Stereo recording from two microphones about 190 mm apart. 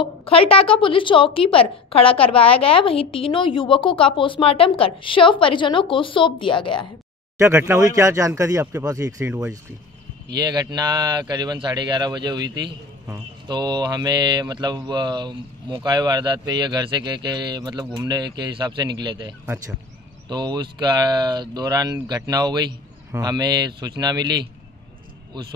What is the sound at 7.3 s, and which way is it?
Speech, 15° right (ahead or behind).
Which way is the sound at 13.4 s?
20° right (ahead or behind).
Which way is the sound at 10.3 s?
20° right (ahead or behind).